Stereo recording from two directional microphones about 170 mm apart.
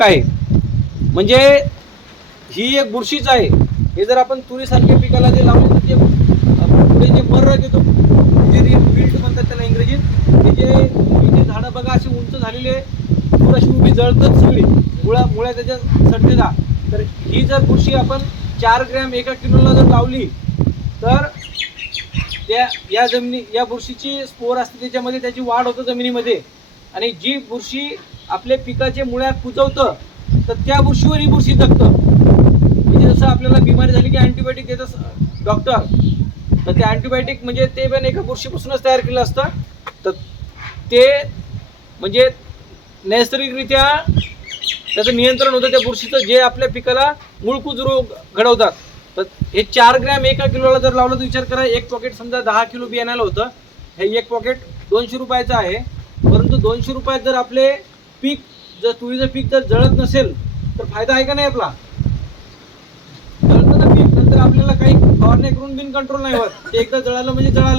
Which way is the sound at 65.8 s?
25° right (ahead or behind).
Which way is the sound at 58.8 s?
10° right (ahead or behind).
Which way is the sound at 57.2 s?
15° right (ahead or behind).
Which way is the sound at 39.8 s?
10° right (ahead or behind).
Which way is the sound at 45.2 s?
5° right (ahead or behind).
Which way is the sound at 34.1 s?
5° right (ahead or behind).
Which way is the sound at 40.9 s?
5° right (ahead or behind).